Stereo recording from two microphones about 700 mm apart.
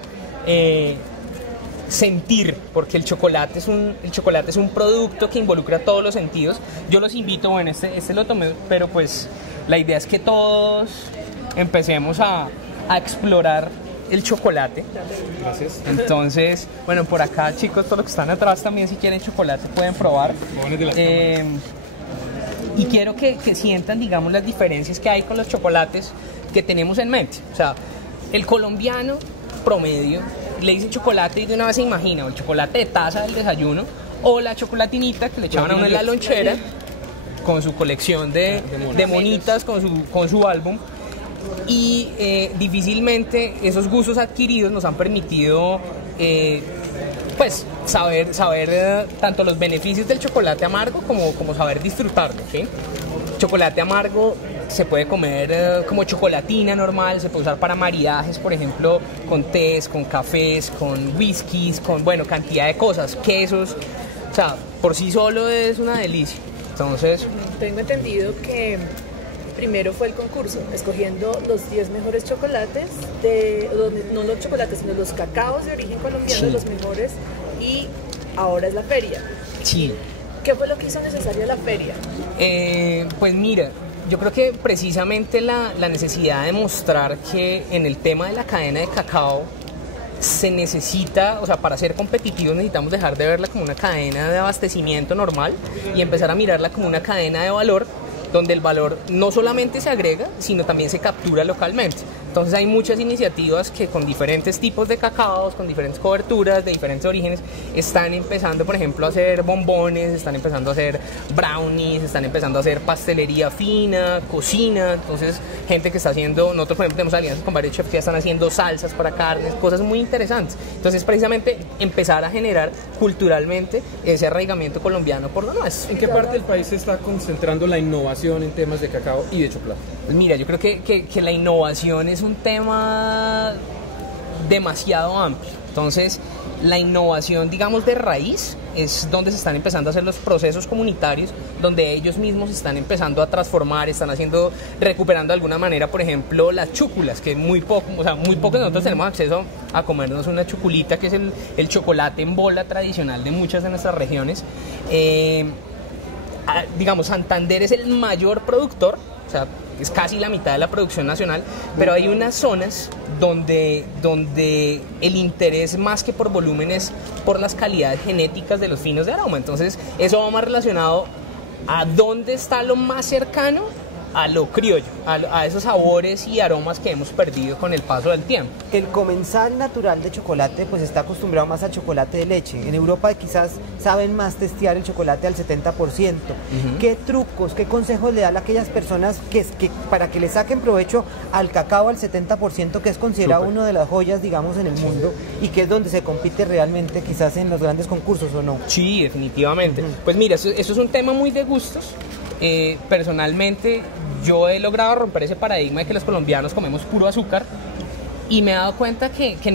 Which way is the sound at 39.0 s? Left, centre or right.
Left.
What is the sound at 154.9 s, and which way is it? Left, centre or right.
Speech, left.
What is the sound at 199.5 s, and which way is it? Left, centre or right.
A man's voice, left.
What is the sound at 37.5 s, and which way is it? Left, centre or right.
Speech, left.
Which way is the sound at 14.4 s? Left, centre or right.
Left.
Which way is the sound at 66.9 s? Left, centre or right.
Left.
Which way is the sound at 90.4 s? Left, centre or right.
Left.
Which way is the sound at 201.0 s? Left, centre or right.
Left.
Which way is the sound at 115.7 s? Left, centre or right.
Left.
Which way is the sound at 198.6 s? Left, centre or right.
Left.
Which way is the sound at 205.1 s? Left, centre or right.
Left.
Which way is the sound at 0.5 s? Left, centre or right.
Left.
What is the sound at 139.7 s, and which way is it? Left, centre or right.
A man's voice, left.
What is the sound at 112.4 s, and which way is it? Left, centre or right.
Speech, left.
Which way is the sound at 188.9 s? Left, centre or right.
Right.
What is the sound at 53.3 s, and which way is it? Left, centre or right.
Speech, left.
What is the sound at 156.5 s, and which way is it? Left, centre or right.
Speech, left.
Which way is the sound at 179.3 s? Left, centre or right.
Right.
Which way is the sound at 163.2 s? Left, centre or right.
Left.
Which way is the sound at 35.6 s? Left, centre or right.
Left.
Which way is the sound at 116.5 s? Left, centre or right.
Left.